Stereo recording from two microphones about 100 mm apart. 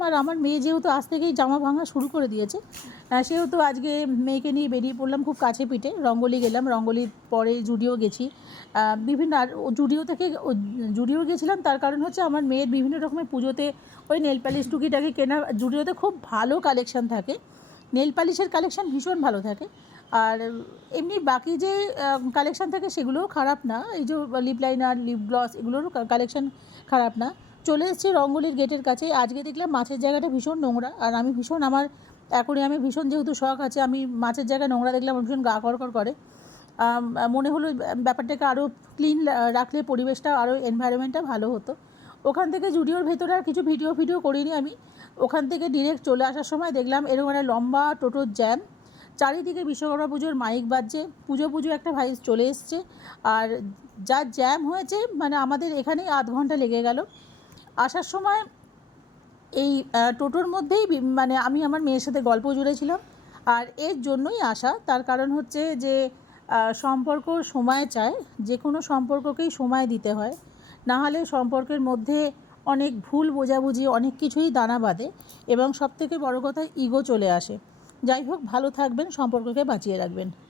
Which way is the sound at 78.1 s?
40° left (ahead or behind).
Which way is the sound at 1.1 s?
45° left (ahead or behind).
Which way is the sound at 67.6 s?
55° left (ahead or behind).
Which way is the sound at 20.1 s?
35° left (ahead or behind).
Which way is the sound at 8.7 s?
35° left (ahead or behind).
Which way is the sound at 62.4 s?
50° left (ahead or behind).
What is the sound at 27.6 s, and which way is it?
A woman's voice, 35° left (ahead or behind).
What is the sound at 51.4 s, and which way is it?
A woman's voice, 25° left (ahead or behind).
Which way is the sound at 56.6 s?
50° left (ahead or behind).